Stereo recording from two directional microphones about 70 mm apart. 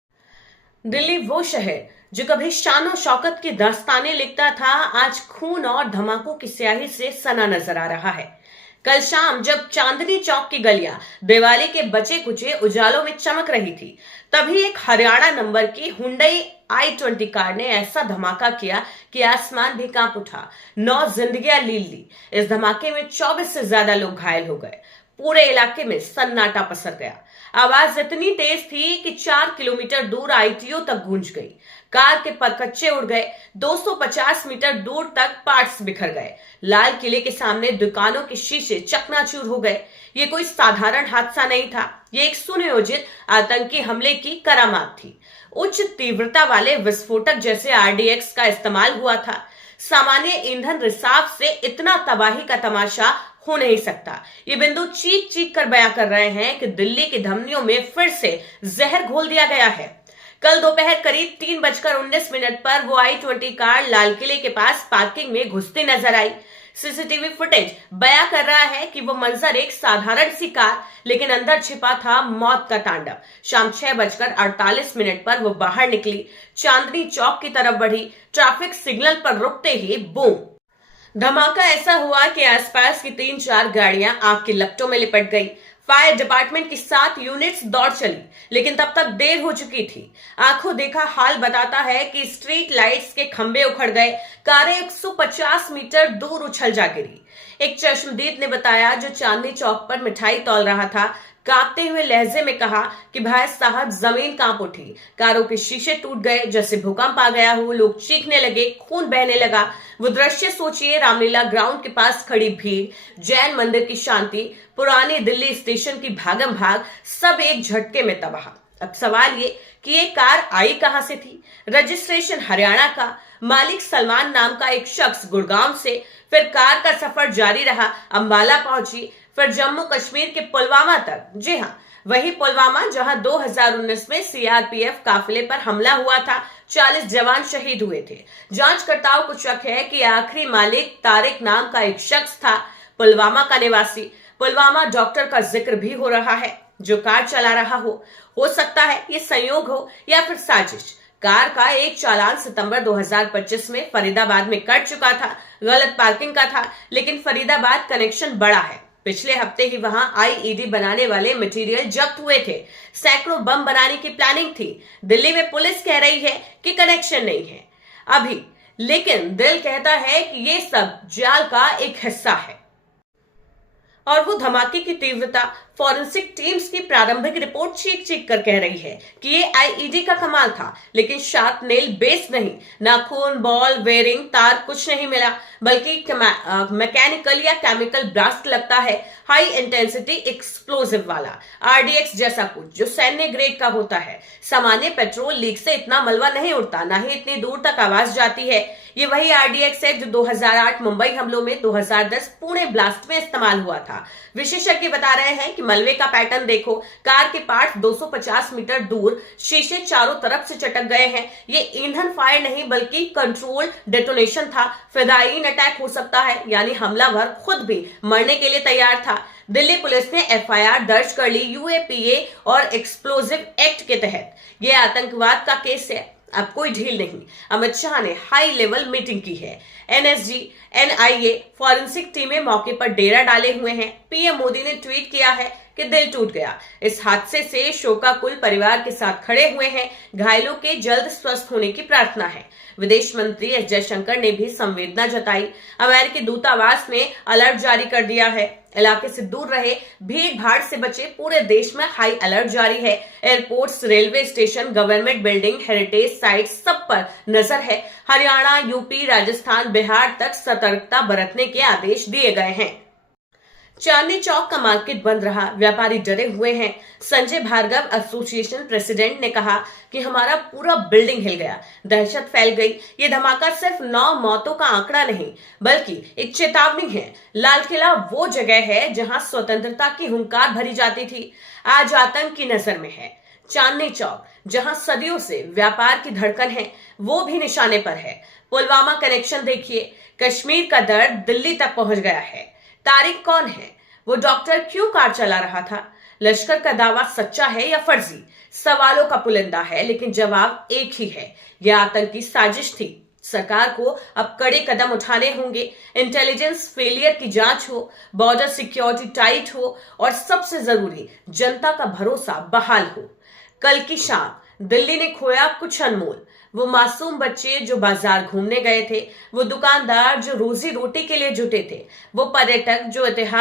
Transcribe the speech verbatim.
दिल्ली वो शहर जो कभी शान और शौकत की दास्तानें लिखता था, आज खून और धमाकों की स्याही से सना नजर आ रहा है। कल शाम जब चांदनी चौक की गलियां दिवाली के बचे कुचे उजालों में चमक रही थी, तभी एक हरियाणा नंबर की हुंडई आई ट्वेंटी कार ने ऐसा धमाका किया कि आसमान भी कांप उठा। नौ जिंदगियां लील ली। इस धमाके में चौबीस से ज्यादा लोग घायल हो गए। पूरे इलाके में सन्नाटा पसर गया। आवाज इतनी तेज थी कि चार किलोमीटर दूर आईटीओ तक गूंज गई। कार के परकच्चे उड़ गए। दो सौ पचास मीटर दूर तक पार्ट्स बिखर गए। लाल किले के सामने दुकानों के शीशे चकनाचूर हो गए। ये कोई साधारण हादसा नहीं था, ये एक सुनियोजित आतंकी हमले की करामात थी। उच्च तीव्रता वाले विस्फोटक जैसे आरडीएक्स का इस्तेमाल हुआ था। सामान्य ईंधन रिसाव से इतना तबाही का तमाशा हो नहीं सकता। ये बिंदु चीख चीख कर बयां कर रहे हैं कि दिल्ली की धमनियों में फिर से जहर घोल दिया गया है। कल दोपहर करीब तीन बजकर उन्नीस मिनट पर वो आई ट्वेंटी कार लाल किले के पास पार्किंग में घुसती नजर आई। सीसीटीवी फुटेज बयां कर रहा है कि वो मंजर एक साधारण सी कार, लेकिन अंदर छिपा था मौत का तांडव। शाम छह बजकर अड़तालीस मिनट पर वो बाहर निकली, चांदनी चौक की तरफ बढ़ी। ट्रैफिक सिग्नल पर रुकते ही बूम, धमाका ऐसा हुआ कि आसपास की तीन चार गाड़ियां आग की लपटों में लिपट गई। फायर डिपार्टमेंट की सात यूनिट्स दौड़ चली, लेकिन तब तक देर हो चुकी थी। आंखों देखा हाल बताता है कि स्ट्रीट लाइट्स के खंभे उखड़ गए। कारें एक सौ पचास मीटर दूर उछल जा गिरी। एक चश्मदीद ने बताया, जो चांदनी चौक पर मिठाई तौल रहा था, कांपते हुए लहजे में कहा कि भाई साहब, जमीन कांप उठी। कारों के शीशे टूट गए जैसे भूकंप आ गया हो। लोग चीखने लगे, खून बहने लगा। वो दृश्य सोचिए, रामलीला ग्राउंड के पास खड़ी भीड़, जैन मंदिर की शांति, पुरानी दिल्ली स्टेशन की भागम भाग, सब एक झटके में तबाह। अब सवाल ये कि ये कार आई कहां से थी? रजिस्ट्रेशन हरियाणा का, मालिक सलमान नाम का एक शख्स गुड़गांव से। फिर कार का सफर जारी रहा, अंबाला पहुंची, फिर जम्मू कश्मीर के पुलवामा तक। जी हाँ, वही पुलवामा जहां दो हज़ार उन्नीस में सीआरपीएफ काफिले पर हमला हुआ था, चालीस जवान शहीद हुए थे। जांचकर्ताओं को शक है कि आखिरी मालिक तारिक नाम का एक शख्स था, पुलवामा का निवासी। पुलवामा डॉक्टर का जिक्र भी हो रहा है जो कार चला रहा हो। हो सकता है ये संयोग हो या फिर साजिश। कार का एक चालान सितंबर दो हज़ार पच्चीस में फरीदाबाद में कट चुका था, गलत पार्किंग का था, लेकिन फरीदाबाद कनेक्शन बड़ा है। पिछले हफ्ते ही वहां आईईडी बनाने वाले मटेरियल जब्त हुए थे। सैकड़ों बम बनाने की प्लानिंग थी। दिल्ली में पुलिस कह रही है कि कनेक्शन नहीं है अभी, लेकिन दिल कहता है कि ये सब जाल का एक हिस्सा है। और वो धमाके की तीव्रता फॉरेंसिक टीम्स की प्रारंभिक रिपोर्ट चीख चीख कर कह रही है कि ये आईईडी का कमाल था, लेकिन शार्प नेल बेस नहीं, नाखून, बॉल, वेयरिंग, तार कुछ नहीं मिला, बल्कि मैकेनिकल या केमिकल ब्लास्ट लगता है, हाई इंटेंसिटी एक्सप्लोसिव वाला, आरडीएक्स जैसा कुछ जो सैन्य ग्रेड का होता है। सामान्य पेट्रोल लीक से इतना मलबा नहीं उड़ता, ना ही इतनी दूर तक आवाज जाती है। ये वही आरडीएक्स है जो दो हज़ार आठ मुंबई हमलों में दो हज़ार दस पुणे ब्लास्ट में इस्तेमाल हुआ था। विशेषज्ञ बता रहे हैं कि मलबे का पैटर्न देखो, कार के पार्ट दो सौ पचास मीटर दूर, शीशे चारों तरफ से चटक गए हैं। ये ईंधन फायर नहीं बल्कि कंट्रोल डेटोनेशन था। फिदायीन अटैक हो सकता है, यानी हमलावर खुद भी मरने के लिए तैयार था। दिल्ली पुलिस ने एफआईआर दर्ज कर ली यूएपीए और एक्सप्लोजिव एक्ट के तहत। ये आतंकवाद का केस है, अब कोई ढील नहीं। अमित शाह ने हाई लेवल मीटिंग की है। एनएसजी, एनआईए, फॉरेंसिक टीमें मौके पर डेरा डाले हुए हैं। पीएम मोदी ने ट्वीट किया है कि दिल टूट गया, इस हादसे से शोकाकुल परिवार के साथ खड़े हुए हैं, घायलों के जल्द स्वस्थ होने की प्रार्थना है। विदेश मंत्री एस जयशंकर ने भी संवेदना जताई। अमेरिकी दूतावास ने अलर्ट जारी कर दिया है। इलाके से दूर रहे, भीड़ भाड़ से बचे, पूरे देश में हाई अलर्ट जारी है। Airports, railway station, government building, heritage site, सब पर नजर है। हरियाणा, यूपी, राजस्थान, बिहार तक सतर्कता बरतने के आदेश दिए गए हैं। चांदनी चौक का मार्केट बंद रहा, व्यापारी डरे हुए हैं। संजय भार्गव एसोसिएशन प्रेसिडेंट ने कहा कि हमारा पूरा बिल्डिंग हिल गया, दहशत फैल गई। ये धमाका सिर्फ नौ मौतों का आंकड़ा नहीं बल्कि एक चेतावनी है। लाल किला वो जगह है जहां स्वतंत्रता की हुंकार भरी जाती थी, आज आतंक की नजर में है। चांदनी चौक जहां सदियों से व्यापार की धड़कन है, वो भी निशाने पर है। पुलवामा कनेक्शन देखिए, कश्मीर का दर्द दिल्ली तक पहुंच गया है। तारिक कौन है? वो डॉक्टर क्यों कार चला रहा था? लश्कर का दावा सच्चा है या फर्जी? सवालों का पुलिंदा है, लेकिन जवाब एक ही है, यह आतंकी साजिश थी। सरकार को अब कड़े कदम उठाने होंगे। इंटेलिजेंस फेलियर की जांच हो, बॉर्डर सिक्योरिटी टाइट हो और सबसे जरूरी जनता का भरोसा बहाल हो। कल की शाम दिल्ली ने खोया कुछ अनमोल। वो मासूम बच्चे जो बाजार घूमने गए थे, वो दुकानदार जो रोजी रोटी के लिए जुटे थे, वो पर्यटक जो इतिहास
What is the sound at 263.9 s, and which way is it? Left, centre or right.
Speech, left.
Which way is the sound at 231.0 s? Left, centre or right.
Left.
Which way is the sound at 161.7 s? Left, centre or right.
Left.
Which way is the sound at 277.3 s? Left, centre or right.
Left.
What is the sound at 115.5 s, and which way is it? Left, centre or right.
A woman's voice, left.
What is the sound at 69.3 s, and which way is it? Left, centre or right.
A woman's voice, left.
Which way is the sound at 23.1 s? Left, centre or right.
Left.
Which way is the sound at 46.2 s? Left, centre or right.
Left.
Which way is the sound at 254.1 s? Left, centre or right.
Left.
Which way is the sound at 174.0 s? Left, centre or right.
Left.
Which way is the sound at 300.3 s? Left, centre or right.
Left.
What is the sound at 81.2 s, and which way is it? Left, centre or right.
A woman's voice, left.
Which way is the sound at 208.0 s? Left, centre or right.
Left.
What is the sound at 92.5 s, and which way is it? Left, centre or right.
A woman's voice, left.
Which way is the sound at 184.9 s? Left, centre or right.
Left.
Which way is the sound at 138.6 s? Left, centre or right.
Left.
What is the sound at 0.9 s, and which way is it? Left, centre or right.
A woman's voice, left.